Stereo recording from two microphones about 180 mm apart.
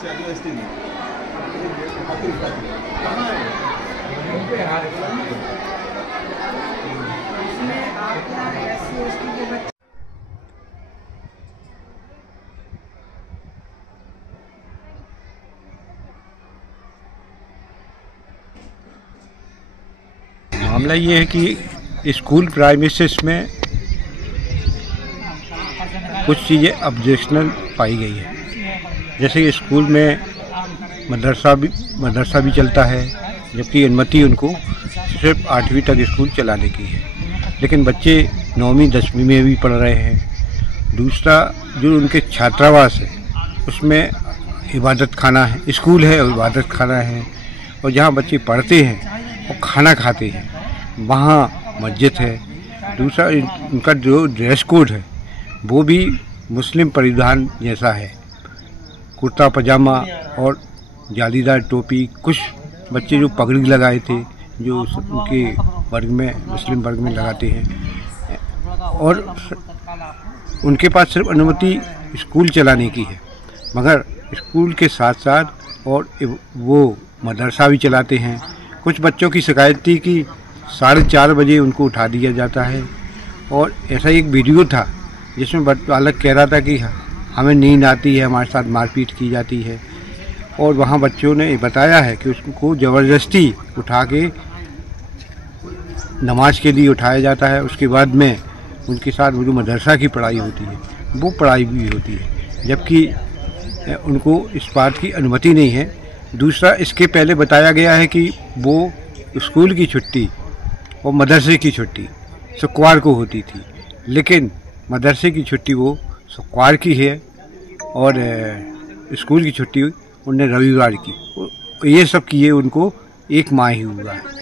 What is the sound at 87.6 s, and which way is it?
A man's voice, centre (ahead or behind).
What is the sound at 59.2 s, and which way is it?
Speech, 5° right (ahead or behind).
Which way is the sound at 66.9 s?
5° right (ahead or behind).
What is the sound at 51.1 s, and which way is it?
Speech, 5° right (ahead or behind).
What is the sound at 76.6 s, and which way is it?
Speech, centre (ahead or behind).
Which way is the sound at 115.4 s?
Centre (ahead or behind).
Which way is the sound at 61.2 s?
5° right (ahead or behind).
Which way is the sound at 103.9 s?
Centre (ahead or behind).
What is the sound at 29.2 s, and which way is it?
A man's voice, centre (ahead or behind).